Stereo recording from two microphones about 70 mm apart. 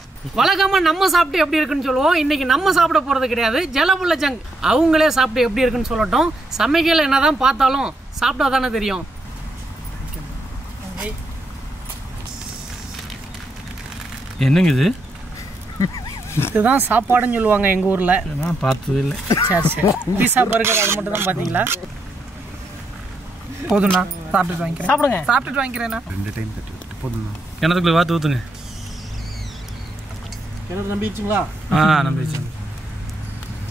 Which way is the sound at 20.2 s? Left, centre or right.
Right.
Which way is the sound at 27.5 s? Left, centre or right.
Centre.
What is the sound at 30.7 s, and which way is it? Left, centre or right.
Speech, right.